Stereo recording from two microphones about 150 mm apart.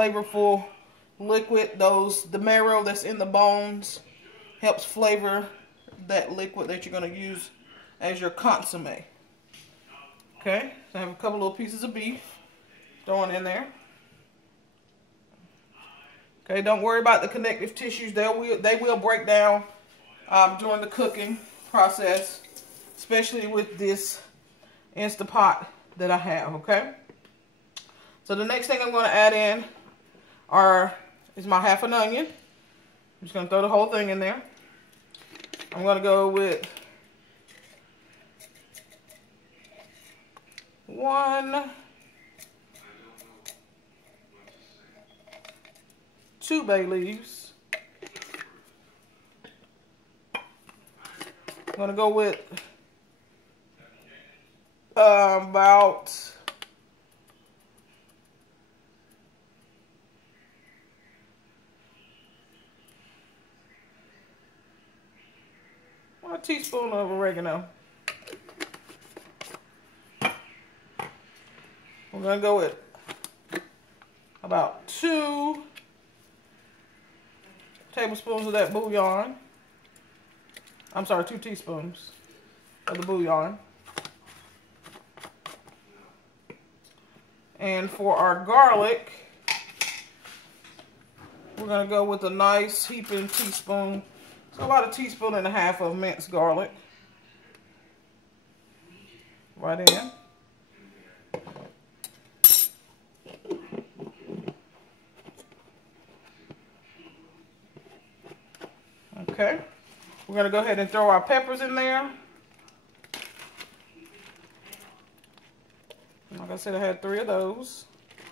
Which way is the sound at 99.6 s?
20° left (ahead or behind).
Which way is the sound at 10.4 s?
10° left (ahead or behind).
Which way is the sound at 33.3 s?
15° left (ahead or behind).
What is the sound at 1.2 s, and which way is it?
Speech, 40° left (ahead or behind).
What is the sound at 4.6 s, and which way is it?
Speech, 45° left (ahead or behind).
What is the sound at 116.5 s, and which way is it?
Speech, 15° left (ahead or behind).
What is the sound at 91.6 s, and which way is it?
Speech, 25° left (ahead or behind).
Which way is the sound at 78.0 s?
10° left (ahead or behind).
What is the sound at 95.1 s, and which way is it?
Speech, 25° left (ahead or behind).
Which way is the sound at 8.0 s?
60° left (ahead or behind).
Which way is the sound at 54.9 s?
20° left (ahead or behind).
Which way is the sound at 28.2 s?
10° left (ahead or behind).